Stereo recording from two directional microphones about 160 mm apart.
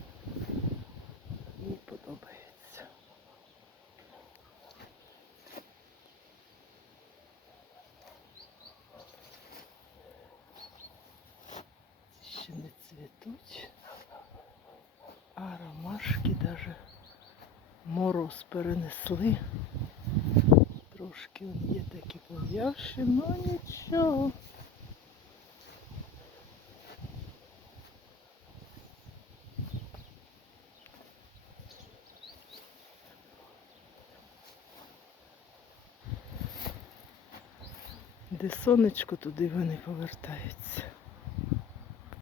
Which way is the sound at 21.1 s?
5° left (ahead or behind).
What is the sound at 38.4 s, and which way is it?
Speech, 10° left (ahead or behind).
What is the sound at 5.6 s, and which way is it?
Zipper, 60° left (ahead or behind).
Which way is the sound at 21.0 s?
15° left (ahead or behind).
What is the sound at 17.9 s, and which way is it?
Speech, 10° left (ahead or behind).